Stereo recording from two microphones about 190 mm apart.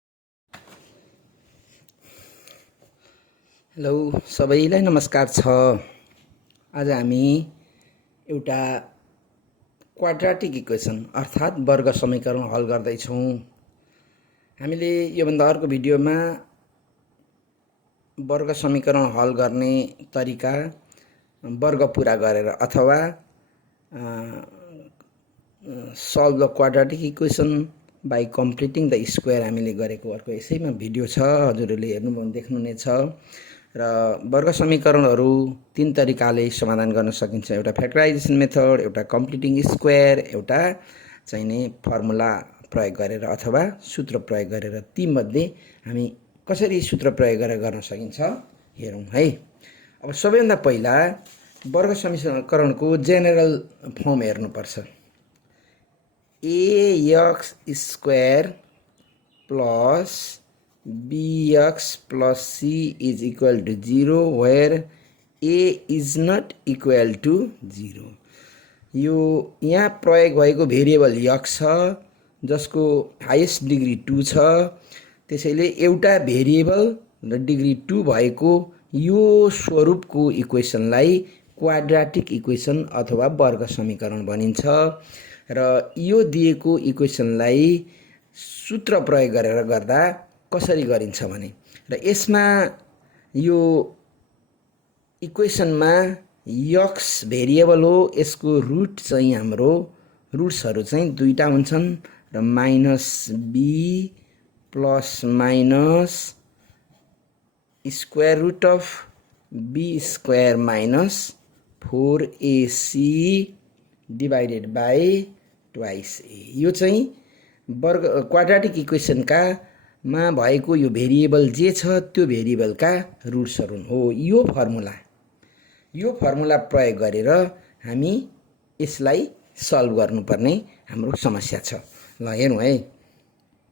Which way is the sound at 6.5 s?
55° left (ahead or behind).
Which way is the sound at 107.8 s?
60° left (ahead or behind).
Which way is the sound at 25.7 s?
50° left (ahead or behind).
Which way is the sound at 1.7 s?
50° left (ahead or behind).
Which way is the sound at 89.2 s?
55° left (ahead or behind).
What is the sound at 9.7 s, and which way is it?
Speech, 50° left (ahead or behind).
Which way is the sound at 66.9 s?
60° left (ahead or behind).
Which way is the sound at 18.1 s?
50° left (ahead or behind).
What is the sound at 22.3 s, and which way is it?
Speech, 55° left (ahead or behind).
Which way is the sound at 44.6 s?
55° left (ahead or behind).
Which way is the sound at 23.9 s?
55° left (ahead or behind).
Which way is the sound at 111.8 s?
60° left (ahead or behind).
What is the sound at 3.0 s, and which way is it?
Speech, 50° left (ahead or behind).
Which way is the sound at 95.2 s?
55° left (ahead or behind).